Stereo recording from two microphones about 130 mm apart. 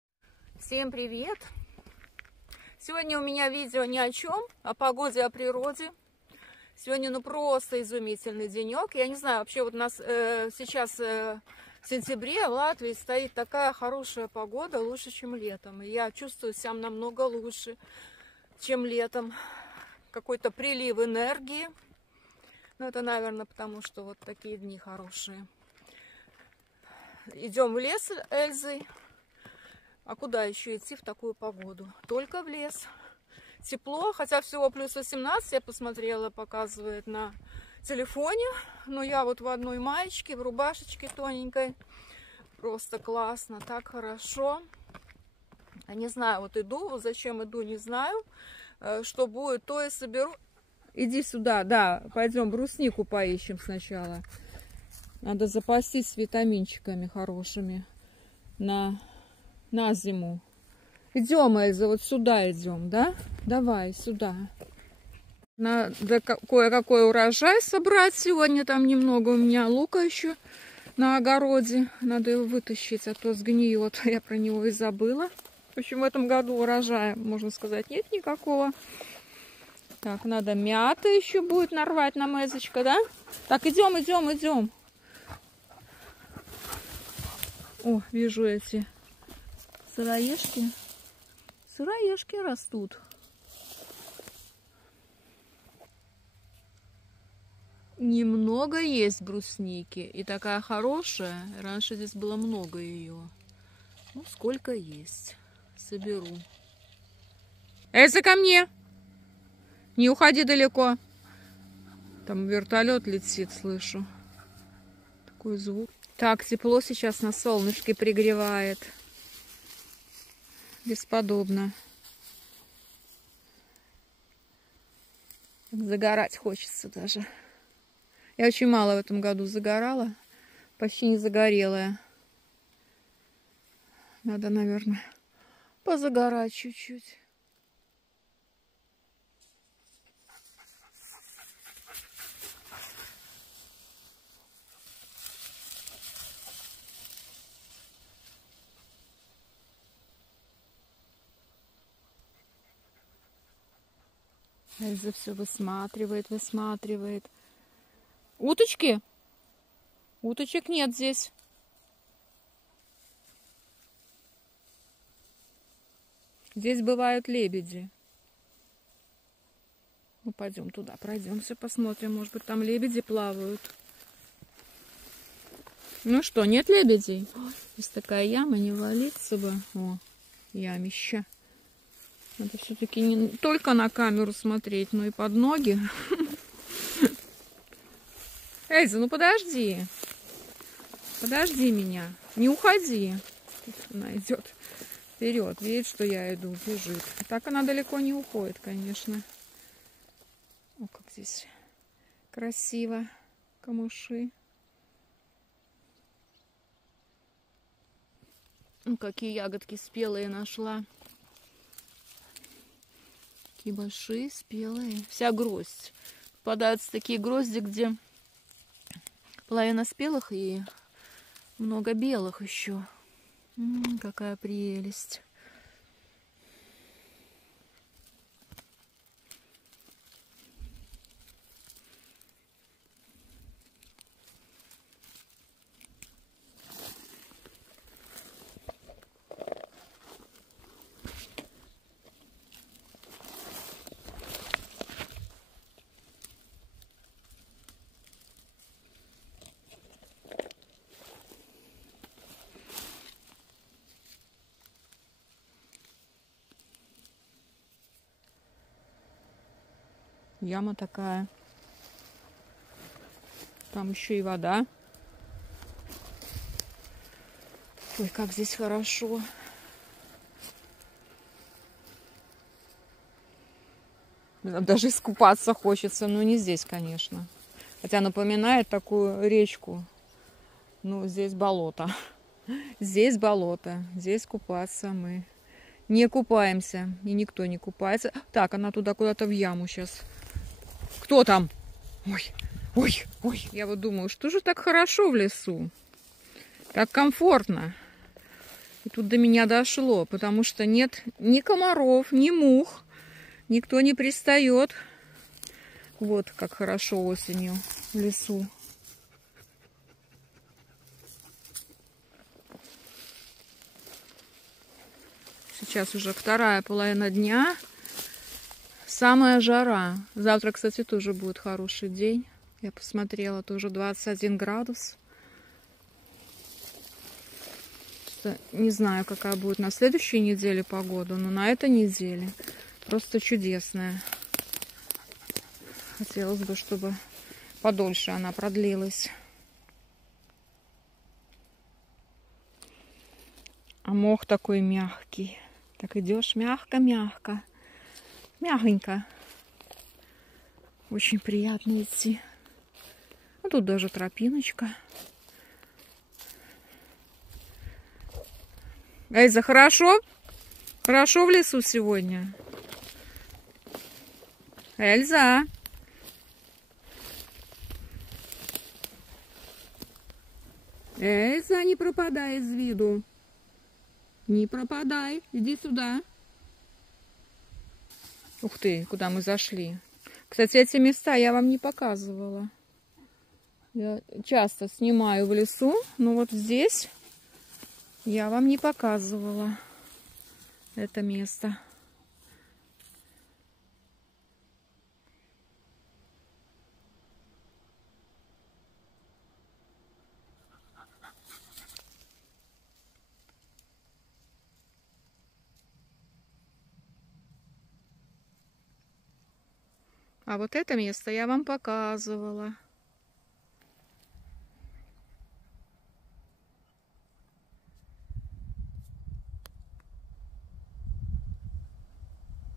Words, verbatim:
Всем привет! Сегодня у меня видео ни о чем, о погоде, о природе. Сегодня ну просто изумительный денек. Я не знаю, вообще вот у нас э, сейчас э, в сентябре в Латвии стоит такая хорошая погода, лучше, чем летом. И я чувствую себя намного лучше, чем летом. Какой-то прилив энергии. Ну это, наверное, потому что вот такие дни хорошие. Идем в лес с Эльзой. А куда еще идти в такую погоду? Только в лес. Тепло, хотя всего плюс восемнадцать, я посмотрела, показывает на телефоне. Но я вот в одной маечке, в рубашечке тоненькой. Просто классно, так хорошо. Я не знаю, вот иду, вот зачем иду, не знаю. Что будет, то и соберу. Иди сюда, да, пойдем бруснику поищем сначала. Надо запастись витаминчиками хорошими на... на зиму. Идем, Эльза, вот сюда идем, да? Давай, сюда. Надо кое-какой урожай собрать сегодня. Там немного у меня лука еще на огороде. Надо его вытащить, а то сгниет. Я про него и забыла. В общем, в этом году урожая, можно сказать, нет никакого. Так, надо мяты еще будет нарвать нам, Эльзочка, да? Так, идем, идем, идем. О, вижу эти сыроежки. Сыроежки растут. Немного есть брусники. И такая хорошая. Раньше здесь было много ее. Ну, сколько есть. Соберу. Эльза, ко мне! Не уходи далеко. Там вертолет летит, слышу. Такой звук. Так, тепло сейчас на солнышке пригревает. Бесподобно. Загорать хочется даже. Я очень мало в этом году загорала. Почти не загорелая. Надо, наверное, позагорать чуть-чуть. Эльза все высматривает, высматривает. Уточки? Уточек нет здесь. Здесь бывают лебеди. Ну, пойдем туда, пройдемся, посмотрим. Может быть, там лебеди плавают. Ну что, нет лебедей? Ой, здесь такая яма, не валиться бы. О, ямища. Надо все-таки не только на камеру смотреть, но и под ноги. Эльза, ну подожди. Подожди меня. Не уходи. Она идет вперед. Видит, что я иду, бежит. Так она далеко не уходит, конечно. О, как здесь красиво. Камыши. Ну, какие ягодки спелые нашла. Такие большие, спелые. Вся гроздь. Попадаются такие грозди, где половина спелых и много белых еще. М-м, какая прелесть. Яма такая. Там еще и вода. Ой, как здесь хорошо. Даже искупаться хочется, но не здесь, конечно. Хотя напоминает такую речку. Ну, здесь болото. Здесь болото. Здесь купаться мы не купаемся. И никто не купается. Так, она туда куда-то в яму сейчас. Кто там? Ой, ой, ой. Я вот думаю, что же так хорошо в лесу? Так комфортно. И тут до меня дошло, потому что нет ни комаров, ни мух. Никто не пристает. Вот как хорошо осенью в лесу. Сейчас уже вторая половина дня. Самая жара. Завтра, кстати, тоже будет хороший день. Я посмотрела, тоже двадцать один градус. Не знаю, какая будет на следующей неделе погода, но на этой неделе просто чудесная. Хотелось бы, чтобы подольше она продлилась. А мох такой мягкий. Так идешь мягко-мягко. Мягонько. Очень приятно идти. А тут даже тропиночка. Эльза, хорошо? Хорошо в лесу сегодня? Эльза! Эльза, не пропадай из виду. Не пропадай. Иди сюда. Ух ты, куда мы зашли. Кстати, эти места я вам не показывала. Я часто снимаю в лесу, но вот здесь я вам не показывала это место. А вот это место я вам показывала.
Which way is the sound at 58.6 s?
50° left (ahead or behind).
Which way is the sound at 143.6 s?
35° left (ahead or behind).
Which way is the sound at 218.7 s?
15° left (ahead or behind).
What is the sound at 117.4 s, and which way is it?
Speech, 10° right (ahead or behind).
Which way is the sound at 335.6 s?
10° left (ahead or behind).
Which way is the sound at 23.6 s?
30° left (ahead or behind).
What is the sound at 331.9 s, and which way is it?
Speech, 10° left (ahead or behind).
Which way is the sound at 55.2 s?
45° left (ahead or behind).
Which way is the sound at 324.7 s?
25° left (ahead or behind).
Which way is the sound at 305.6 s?
5° right (ahead or behind).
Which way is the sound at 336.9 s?
5° left (ahead or behind).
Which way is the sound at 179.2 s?
60° left (ahead or behind).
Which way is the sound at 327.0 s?
Centre (ahead or behind).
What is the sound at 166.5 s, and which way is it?
Speech, 10° left (ahead or behind).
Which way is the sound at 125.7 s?
10° right (ahead or behind).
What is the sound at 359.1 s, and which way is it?
Speech, 10° left (ahead or behind).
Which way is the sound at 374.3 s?
10° left (ahead or behind).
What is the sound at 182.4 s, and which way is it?
Speech, 75° left (ahead or behind).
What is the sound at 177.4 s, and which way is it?
Speech, 50° right (ahead or behind).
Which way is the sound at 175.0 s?
5° right (ahead or behind).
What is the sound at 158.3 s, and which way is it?
Speech, 10° left (ahead or behind).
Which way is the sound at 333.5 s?
10° left (ahead or behind).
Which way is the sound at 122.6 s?
15° left (ahead or behind).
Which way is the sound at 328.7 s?
20° left (ahead or behind).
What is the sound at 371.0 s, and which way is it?
Speech, 20° left (ahead or behind).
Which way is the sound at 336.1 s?
25° left (ahead or behind).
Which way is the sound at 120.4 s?
5° right (ahead or behind).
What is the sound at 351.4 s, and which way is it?
Speech, 35° left (ahead or behind).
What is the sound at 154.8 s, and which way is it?
Speech, 10° left (ahead or behind).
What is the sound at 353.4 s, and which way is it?
Speech, 10° left (ahead or behind).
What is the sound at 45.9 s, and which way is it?
Speech, 30° left (ahead or behind).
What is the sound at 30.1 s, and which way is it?
Speech, 30° left (ahead or behind).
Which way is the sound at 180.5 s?
10° left (ahead or behind).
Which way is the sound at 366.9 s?
Centre (ahead or behind).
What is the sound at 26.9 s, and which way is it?
Speech, 30° left (ahead or behind).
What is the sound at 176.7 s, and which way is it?
Speech, 30° right (ahead or behind).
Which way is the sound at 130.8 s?
30° left (ahead or behind).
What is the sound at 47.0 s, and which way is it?
A woman's voice, 30° left (ahead or behind).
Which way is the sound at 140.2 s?
30° right (ahead or behind).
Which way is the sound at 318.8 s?
5° right (ahead or behind).